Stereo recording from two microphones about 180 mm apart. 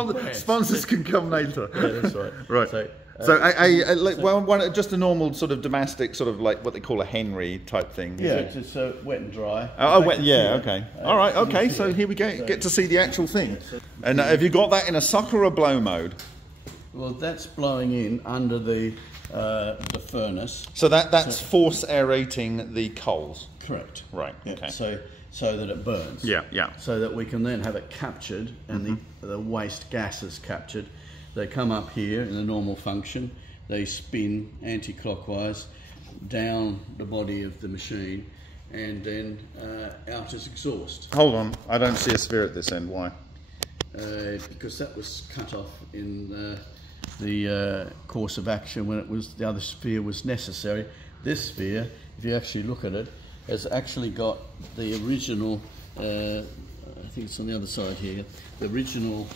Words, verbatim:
Sponsors can come later. Yeah, that's right. Right. So, uh, so, a, a, a, like, so well, one, just a normal sort of domestic, sort of like what they call a Henry type thing. Yeah, it's just uh, wet and dry. Oh, oh wet. Yeah. Okay. Uh, All right. Okay. So here we go. So, get to see the actual thing. Yeah, so, and uh, have you got that in a suck or a blow mode? Well, that's blowing in under the uh, the furnace. So that that's so, force aerating the coals. Correct. Right. Yeah, okay. So. So that it burns. Yeah, yeah. So that we can then have it captured, and mm-hmm. the, the waste gas is captured. They come up here in the normal function. They spin anti-clockwise down the body of the machine, and then uh, out as exhaust. Hold on, I don't see a sphere at this end. Why? Uh, because that was cut off in uh, the uh, course of action when it was the other sphere was necessary. This sphere, if you actually look at it, has actually got the original, uh, I think it's on the other side here, the original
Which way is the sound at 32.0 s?
10° left (ahead or behind).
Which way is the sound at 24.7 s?
45° left (ahead or behind).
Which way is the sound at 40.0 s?
60° left (ahead or behind).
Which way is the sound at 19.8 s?
40° left (ahead or behind).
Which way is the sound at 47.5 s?
5° right (ahead or behind).